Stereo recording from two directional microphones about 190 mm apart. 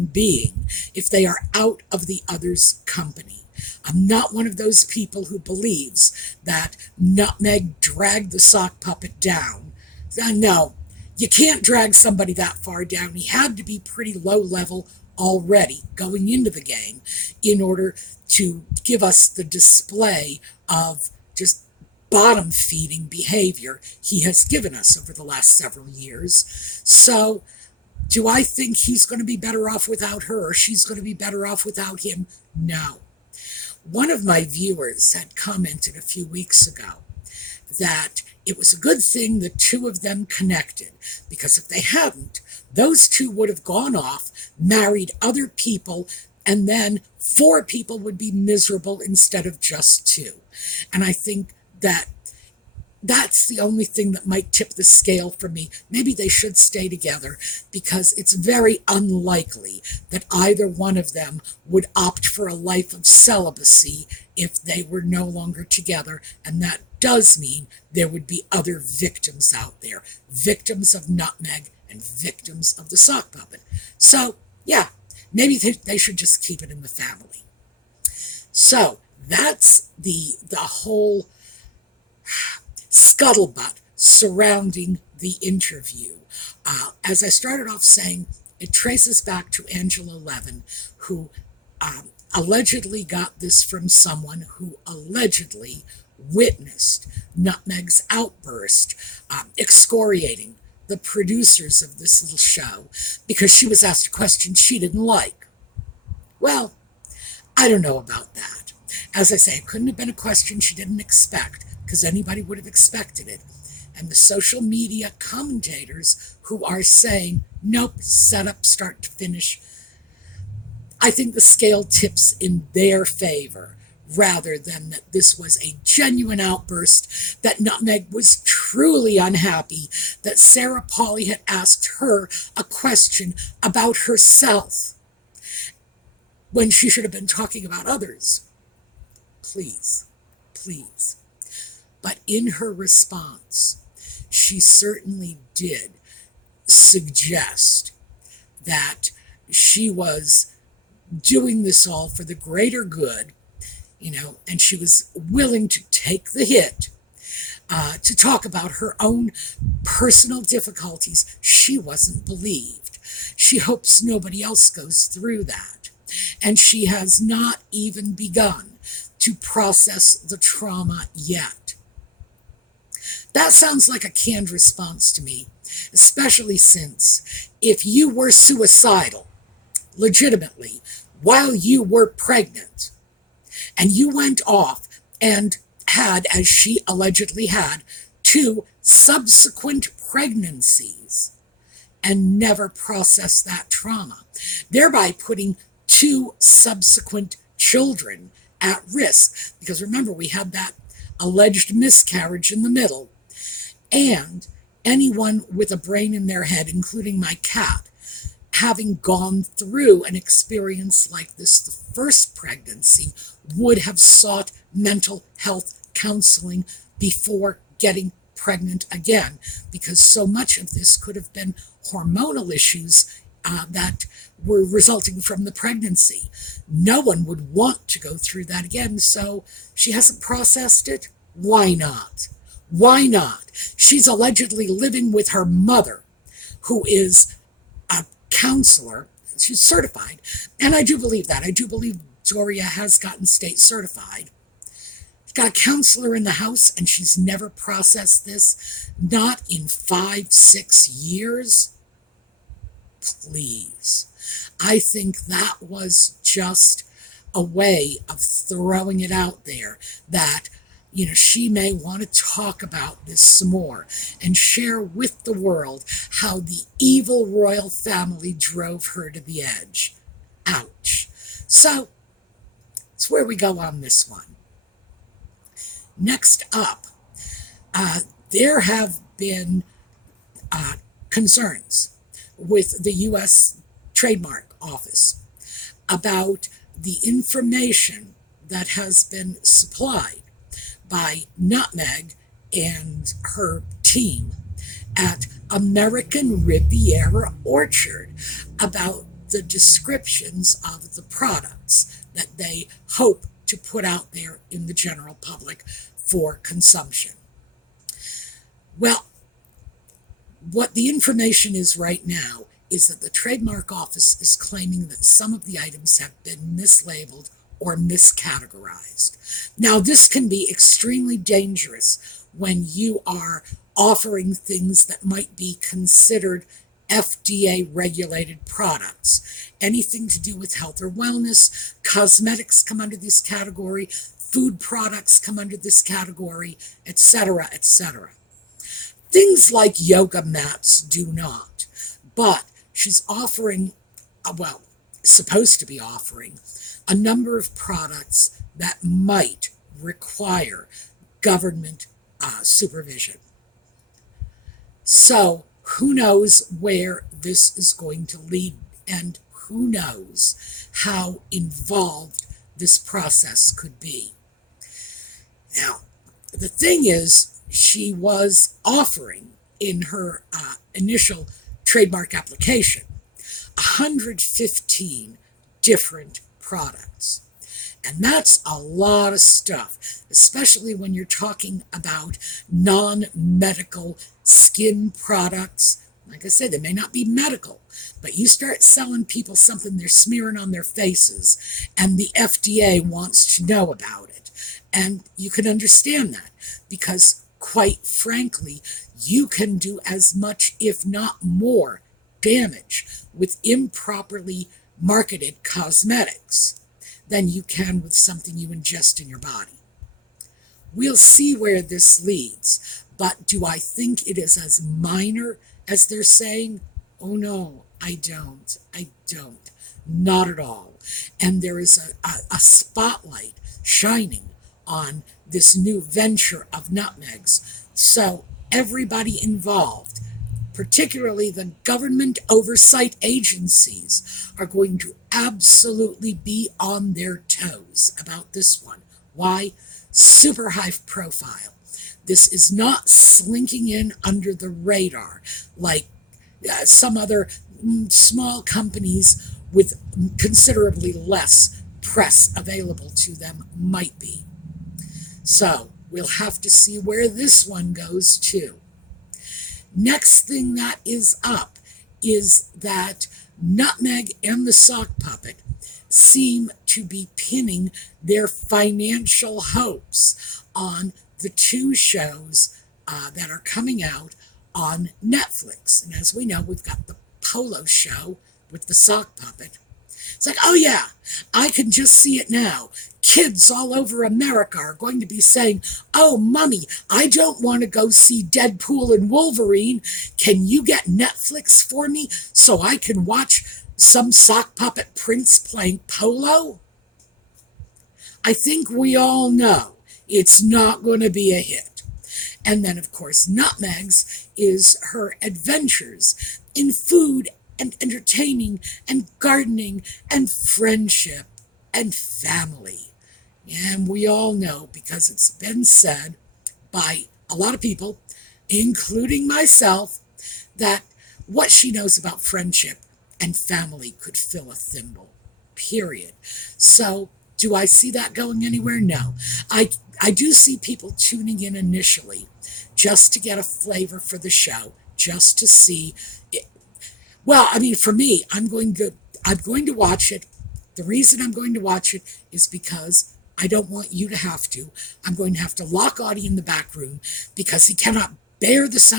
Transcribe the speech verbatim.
being if they are out of the other's company. I'm not one of those people who believes that nutmeg dragged the sock puppet down. Uh, no, you can't drag somebody that far down. He had to be pretty low level already going into the game in order to give us the display of just bottom-feeding behavior he has given us over the last several years. So do I think he's going to be better off without her, or she's going to be better off without him? No. One of my viewers had commented a few weeks ago that it was a good thing the two of them connected, because if they hadn't, those two would have gone off, married other people, and then four people would be miserable instead of just two. And I think that that's the only thing that might tip the scale for me. Maybe they should stay together, because it's very unlikely that either one of them would opt for a life of celibacy if they were no longer together. And that does mean there would be other victims out there, victims of nutmeg and victims of the sock puppet. So, yeah, maybe they, they should just keep it in the family. So that's the the whole scuttlebutt surrounding the interview. Uh, as I started off saying, it traces back to Angela Levin, who um, allegedly got this from someone who allegedly witnessed Nutmeg's outburst, um, excoriating the producers of this little show because she was asked a question she didn't like. Well, I don't know about that. As I say, it couldn't have been a question she didn't expect, because anybody would have expected it. And the social media commentators who are saying, nope, set up, start to finish, I think the scale tips in their favor, rather than that this was a genuine outburst, that Nutmeg was truly unhappy that Sarah Polley had asked her a question about herself when she should have been talking about others. Please, please. But in her response, she certainly did suggest that she was doing this all for the greater good, you know, and she was willing to take the hit uh, to talk about her own personal difficulties. She wasn't believed. She hopes nobody else goes through that. And she has not even begun to process the trauma yet. That sounds like a canned response to me, especially since if you were suicidal, legitimately, while you were pregnant, and you went off and had, as she allegedly had, two subsequent pregnancies and never processed that trauma, thereby putting two subsequent children at risk. Because remember, we had that alleged miscarriage in the middle. And anyone with a brain in their head, including my cat, having gone through an experience like this, the first pregnancy, would have sought mental health counseling before getting pregnant again, because so much of this could have been hormonal issues uh, that were resulting from the pregnancy. No one would want to go through that again, so she hasn't processed it. Why not? Why not? She's allegedly living with her mother, who is a counselor. She's certified, and I do believe that. I do believe Doria has gotten state certified. She's got a counselor in the house, and she's never processed this, not in five, six years. Please. I think that was just a way of throwing it out there that, you know, she may want to talk about this some more and share with the world how the evil royal family drove her to the edge. Ouch. So, that's where we go on this one. Next up, uh, there have been uh, concerns with the U S Trademark Office about the information that has been supplied by Nutmeg and her team at American Riviera Orchard about the descriptions of the products that they hope to put out there in the general public for consumption. Well, what the information is right now is that the Trademark Office is claiming that some of the items have been mislabeled or miscategorized. Now, this can be extremely dangerous when you are offering things that might be considered F D A-regulated products. Anything to do with health or wellness, cosmetics come under this category, food products come under this category, et cetera, et cetera. Things like yoga mats do not, but she's offering, well, supposed to be offering, a number of products that might require government uh, supervision. So who knows where this is going to lead, and who knows how involved this process could be. Now, the thing is, she was offering in her uh, initial trademark application one hundred fifteen different products. And that's a lot of stuff, especially when you're talking about non-medical skin products. Like I said, they may not be medical, but you start selling people something they're smearing on their faces, and the F D A wants to know about it. And you can understand that, because quite frankly, you can do as much, if not more, damage with improperly marketed cosmetics than you can with something you ingest in your body. We'll see where this leads, but do I think it is as minor as they're saying? Oh no, I don't. I don't. Not at all. And there is a, a, a spotlight shining on this new venture of Nutmeg's. So everybody involved, particularly the government oversight agencies, are going to absolutely be on their toes about this one. Why? Super high profile. This is not slinking in under the radar like uh, some other mm, small companies with considerably less press available to them might be. So we'll have to see where this one goes too. Next thing that is up is that Nutmeg and the Sock Puppet seem to be pinning their financial hopes on the two shows uh, that are coming out on Netflix. And as we know, we've got the Polo show with the Sock Puppet. It's like, oh yeah, I can just see it now. Kids all over America are going to be saying, oh, Mommy, I don't want to go see Deadpool and Wolverine. Can you get Netflix for me so I can watch some sock puppet prince playing polo? I think we all know it's not going to be a hit. And then, of course, Nutmeg's is her adventures in food and entertaining and gardening and friendship and family. And we all know, because it's been said by a lot of people, including myself, that what she knows about friendship and family could fill a thimble, period. So do I see that going anywhere? No. I, I do see people tuning in initially just to get a flavor for the show, just to see it. Well, I mean, for me, I'm going to, I'm going to watch it. The reason I'm going to watch it is because I don't want you to have to. I'm going to have to lock Audie in the back room because he cannot bear the sound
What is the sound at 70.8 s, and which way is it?
Speech, 45° left (ahead or behind).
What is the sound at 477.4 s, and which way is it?
Speech, 45° left (ahead or behind).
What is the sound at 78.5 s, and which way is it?
Speech, 45° left (ahead or behind).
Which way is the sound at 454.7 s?
45° left (ahead or behind).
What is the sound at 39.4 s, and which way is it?
Speech, 50° left (ahead or behind).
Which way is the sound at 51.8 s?
45° left (ahead or behind).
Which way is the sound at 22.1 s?
45° left (ahead or behind).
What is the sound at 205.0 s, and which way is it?
Speech, 45° left (ahead or behind).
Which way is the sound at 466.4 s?
45° left (ahead or behind).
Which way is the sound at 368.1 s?
45° left (ahead or behind).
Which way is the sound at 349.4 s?
50° left (ahead or behind).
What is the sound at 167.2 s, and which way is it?
Speech, 45° left (ahead or behind).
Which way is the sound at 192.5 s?
50° left (ahead or behind).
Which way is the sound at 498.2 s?
45° left (ahead or behind).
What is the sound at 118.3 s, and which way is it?
Speech, 50° left (ahead or behind).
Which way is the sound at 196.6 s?
45° left (ahead or behind).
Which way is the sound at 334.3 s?
45° left (ahead or behind).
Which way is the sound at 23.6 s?
50° left (ahead or behind).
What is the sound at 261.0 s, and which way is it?
Speech, 45° left (ahead or behind).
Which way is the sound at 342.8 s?
45° left (ahead or behind).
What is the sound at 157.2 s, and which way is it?
Speech, 45° left (ahead or behind).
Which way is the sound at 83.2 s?
45° left (ahead or behind).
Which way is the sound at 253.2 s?
45° left (ahead or behind).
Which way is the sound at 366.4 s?
50° left (ahead or behind).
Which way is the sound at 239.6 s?
45° left (ahead or behind).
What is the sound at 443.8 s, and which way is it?
Speech, 45° left (ahead or behind).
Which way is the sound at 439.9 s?
45° left (ahead or behind).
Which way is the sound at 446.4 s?
45° left (ahead or behind).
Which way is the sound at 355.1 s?
45° left (ahead or behind).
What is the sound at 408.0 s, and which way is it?
Speech, 45° left (ahead or behind).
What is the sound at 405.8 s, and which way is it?
Speech, 45° left (ahead or behind).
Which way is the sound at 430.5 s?
50° left (ahead or behind).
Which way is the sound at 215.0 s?
45° left (ahead or behind).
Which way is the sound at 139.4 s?
50° left (ahead or behind).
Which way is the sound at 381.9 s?
50° left (ahead or behind).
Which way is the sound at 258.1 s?
45° left (ahead or behind).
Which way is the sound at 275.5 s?
45° left (ahead or behind).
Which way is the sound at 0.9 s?
50° left (ahead or behind).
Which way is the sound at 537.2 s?
45° left (ahead or behind).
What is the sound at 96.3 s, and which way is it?
Speech, 50° left (ahead or behind).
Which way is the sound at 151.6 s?
45° left (ahead or behind).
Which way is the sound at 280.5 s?
50° left (ahead or behind).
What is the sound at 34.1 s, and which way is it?
Speech, 50° left (ahead or behind).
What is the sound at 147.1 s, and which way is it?
Speech, 45° left (ahead or behind).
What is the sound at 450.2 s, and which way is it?
Speech, 45° left (ahead or behind).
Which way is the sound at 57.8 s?
45° left (ahead or behind).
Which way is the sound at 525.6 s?
50° left (ahead or behind).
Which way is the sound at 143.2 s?
45° left (ahead or behind).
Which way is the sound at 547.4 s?
45° left (ahead or behind).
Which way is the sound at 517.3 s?
45° left (ahead or behind).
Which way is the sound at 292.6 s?
50° left (ahead or behind).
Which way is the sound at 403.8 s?
50° left (ahead or behind).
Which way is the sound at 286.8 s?
45° left (ahead or behind).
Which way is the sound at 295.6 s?
45° left (ahead or behind).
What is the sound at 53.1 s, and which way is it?
Speech, 45° left (ahead or behind).